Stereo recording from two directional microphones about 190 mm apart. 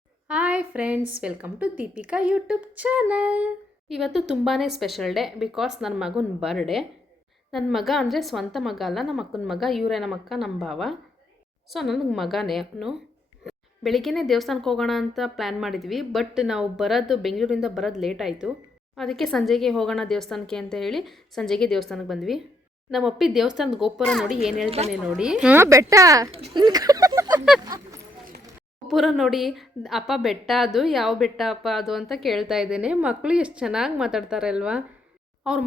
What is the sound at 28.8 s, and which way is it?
A woman's voice, centre (ahead or behind).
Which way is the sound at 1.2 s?
5° right (ahead or behind).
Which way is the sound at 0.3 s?
5° right (ahead or behind).